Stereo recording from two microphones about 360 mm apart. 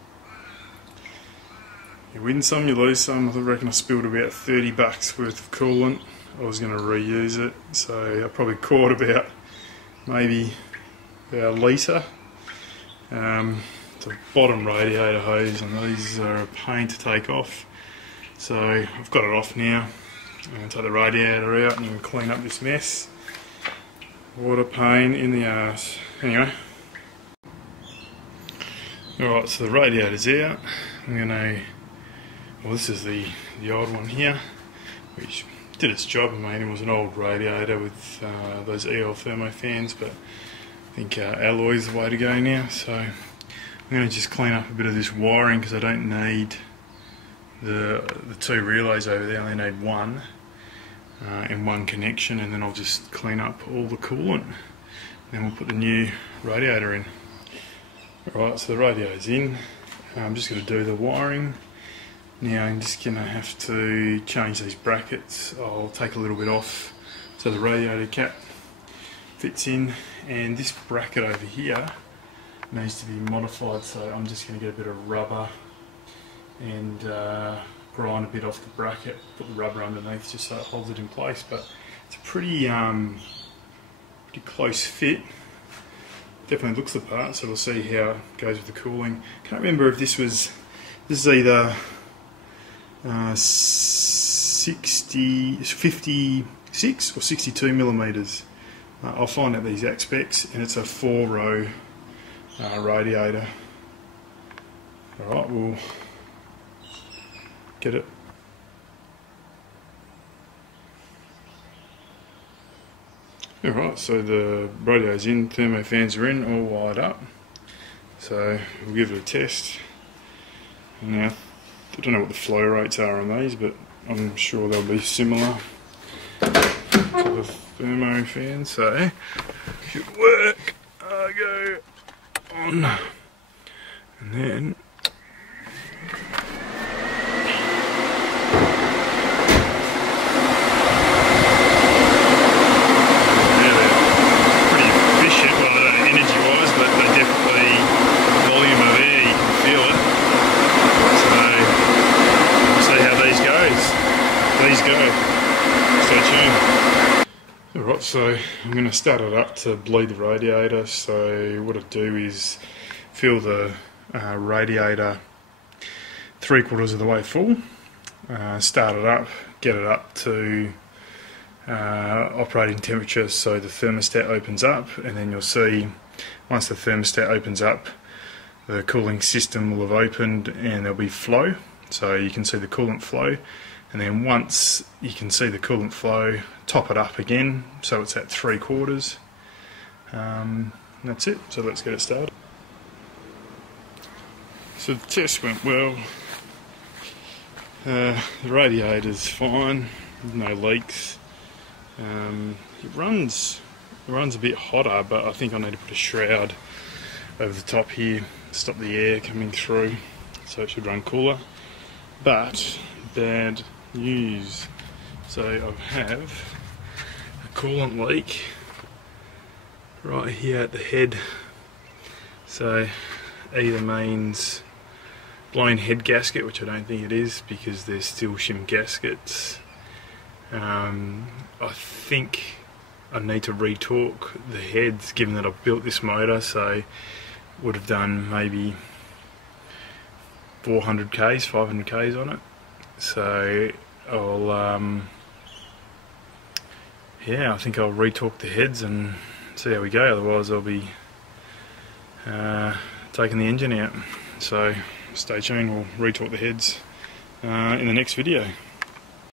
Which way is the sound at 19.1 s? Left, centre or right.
Centre.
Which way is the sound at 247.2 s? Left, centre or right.
Centre.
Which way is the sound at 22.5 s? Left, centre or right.
Centre.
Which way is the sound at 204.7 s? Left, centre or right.
Right.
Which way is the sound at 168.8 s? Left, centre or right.
Right.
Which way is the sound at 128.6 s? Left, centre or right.
Centre.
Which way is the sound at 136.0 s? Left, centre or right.
Centre.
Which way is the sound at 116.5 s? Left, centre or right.
Right.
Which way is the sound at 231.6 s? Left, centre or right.
Centre.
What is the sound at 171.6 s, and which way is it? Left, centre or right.
Sheep, right.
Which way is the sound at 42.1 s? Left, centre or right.
Centre.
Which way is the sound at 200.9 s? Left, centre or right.
Centre.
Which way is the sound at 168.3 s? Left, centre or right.
Right.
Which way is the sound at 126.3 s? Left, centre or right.
Centre.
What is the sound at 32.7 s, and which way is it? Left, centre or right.
Speech, centre.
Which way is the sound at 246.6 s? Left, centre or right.
Centre.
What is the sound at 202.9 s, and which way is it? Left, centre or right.
Speech, right.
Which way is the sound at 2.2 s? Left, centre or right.
Centre.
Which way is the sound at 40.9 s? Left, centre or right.
Centre.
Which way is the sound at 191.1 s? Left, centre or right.
Centre.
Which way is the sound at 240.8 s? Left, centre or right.
Centre.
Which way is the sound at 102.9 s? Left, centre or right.
Right.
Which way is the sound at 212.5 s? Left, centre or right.
Centre.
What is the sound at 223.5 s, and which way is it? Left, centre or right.
Speech, centre.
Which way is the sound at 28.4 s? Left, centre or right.
Centre.